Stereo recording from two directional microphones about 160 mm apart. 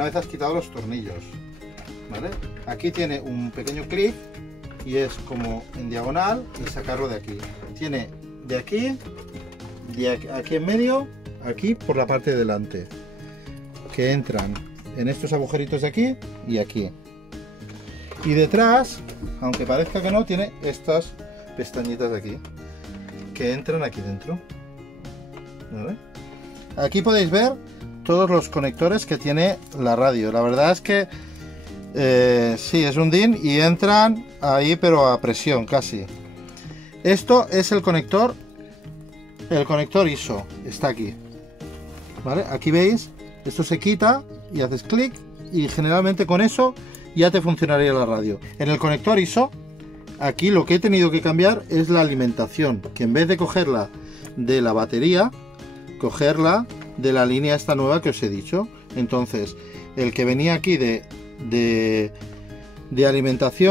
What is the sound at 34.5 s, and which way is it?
Speech, 25° left (ahead or behind).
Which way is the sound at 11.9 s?
70° right (ahead or behind).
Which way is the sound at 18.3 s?
50° right (ahead or behind).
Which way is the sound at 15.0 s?
75° right (ahead or behind).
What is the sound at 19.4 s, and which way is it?
Speech, 50° right (ahead or behind).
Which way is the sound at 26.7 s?
30° right (ahead or behind).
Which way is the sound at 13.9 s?
90° right.